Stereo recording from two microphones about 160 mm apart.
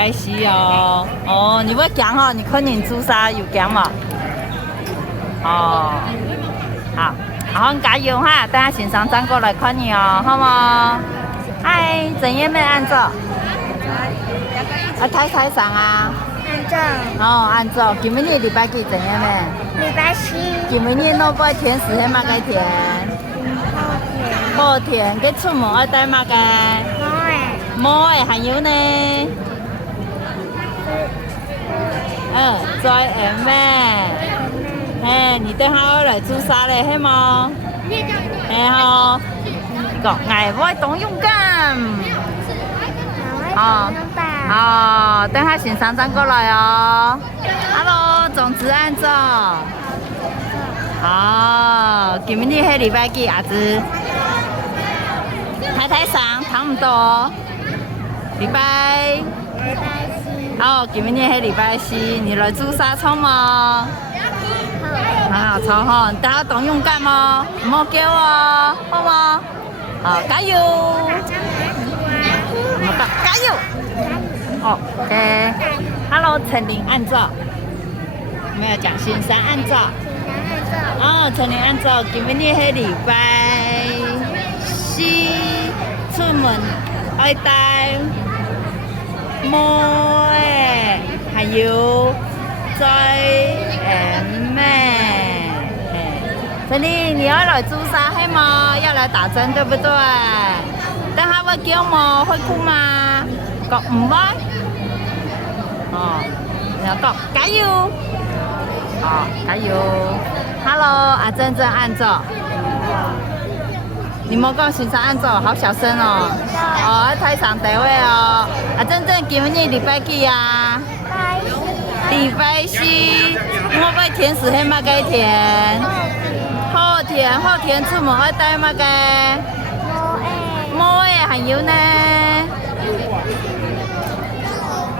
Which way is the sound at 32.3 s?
35° left (ahead or behind).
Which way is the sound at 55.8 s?
40° right (ahead or behind).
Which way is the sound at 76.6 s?
30° left (ahead or behind).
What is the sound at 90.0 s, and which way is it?
Music, 50° left (ahead or behind).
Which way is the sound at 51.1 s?
45° right (ahead or behind).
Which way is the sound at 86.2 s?
50° left (ahead or behind).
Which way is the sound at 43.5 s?
20° right (ahead or behind).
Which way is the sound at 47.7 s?
30° right (ahead or behind).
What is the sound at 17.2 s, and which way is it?
Speech, 25° left (ahead or behind).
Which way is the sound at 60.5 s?
35° right (ahead or behind).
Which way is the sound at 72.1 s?
50° right (ahead or behind).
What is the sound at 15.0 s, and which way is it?
Speech, 30° left (ahead or behind).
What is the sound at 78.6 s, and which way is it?
Speech, 45° left (ahead or behind).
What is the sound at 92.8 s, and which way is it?
Speech, 50° left (ahead or behind).